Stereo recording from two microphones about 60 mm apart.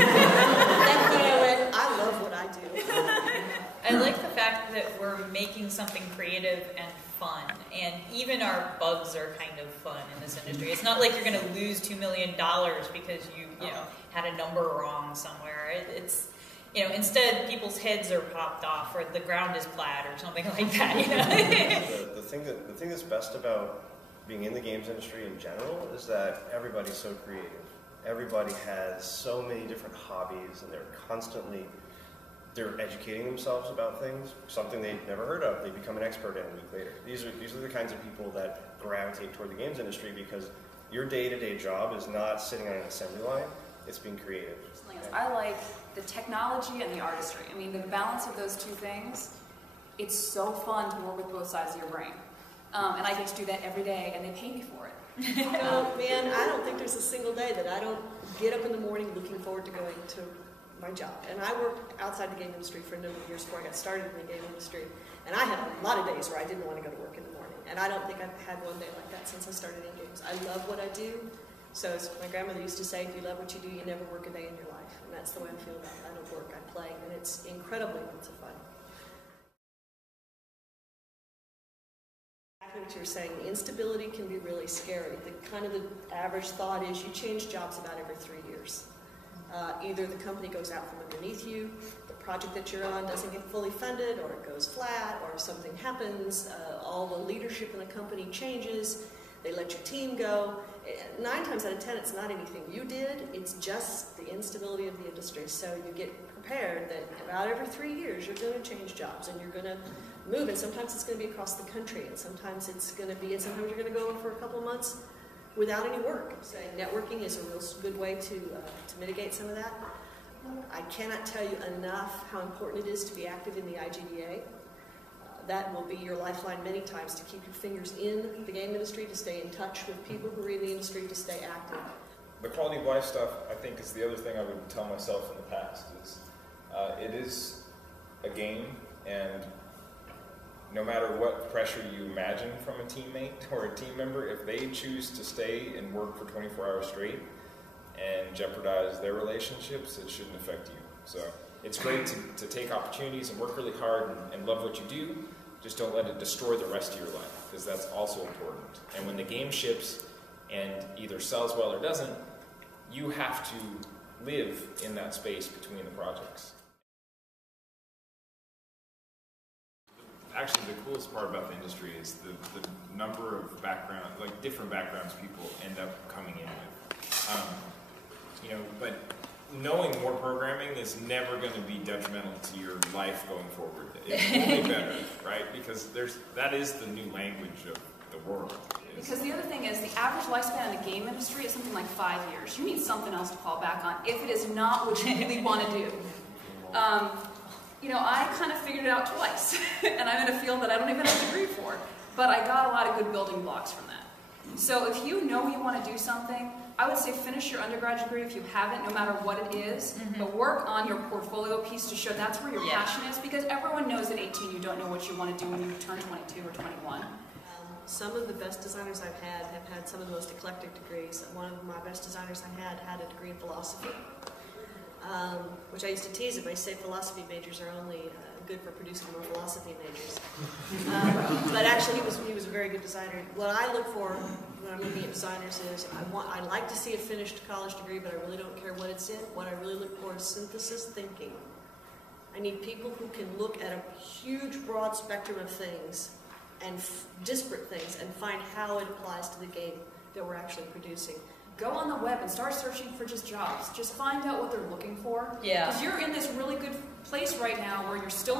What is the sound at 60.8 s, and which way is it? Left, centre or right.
A woman's voice, centre.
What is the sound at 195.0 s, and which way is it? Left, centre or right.
Speech, centre.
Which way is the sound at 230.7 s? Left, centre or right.
Centre.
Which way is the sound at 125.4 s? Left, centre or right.
Centre.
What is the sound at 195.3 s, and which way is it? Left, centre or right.
A woman's voice, centre.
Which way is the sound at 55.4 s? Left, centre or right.
Centre.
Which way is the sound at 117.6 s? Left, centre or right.
Centre.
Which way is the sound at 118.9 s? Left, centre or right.
Centre.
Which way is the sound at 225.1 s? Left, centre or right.
Centre.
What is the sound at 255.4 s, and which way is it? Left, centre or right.
A woman's voice, centre.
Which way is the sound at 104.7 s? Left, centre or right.
Centre.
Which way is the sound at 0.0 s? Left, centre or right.
Left.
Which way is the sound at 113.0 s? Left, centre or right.
Centre.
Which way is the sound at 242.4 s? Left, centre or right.
Centre.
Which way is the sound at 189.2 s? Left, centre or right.
Centre.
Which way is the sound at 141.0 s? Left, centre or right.
Centre.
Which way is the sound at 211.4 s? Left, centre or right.
Centre.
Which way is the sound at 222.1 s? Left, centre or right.
Centre.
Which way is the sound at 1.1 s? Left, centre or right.
Centre.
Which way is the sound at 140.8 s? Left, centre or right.
Centre.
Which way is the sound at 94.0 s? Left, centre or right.
Centre.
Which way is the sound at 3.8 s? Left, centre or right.
Centre.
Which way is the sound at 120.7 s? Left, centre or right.
Centre.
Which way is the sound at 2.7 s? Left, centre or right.
Left.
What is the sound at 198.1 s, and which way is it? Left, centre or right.
A woman's voice, centre.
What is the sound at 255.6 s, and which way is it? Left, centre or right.
A woman's voice, centre.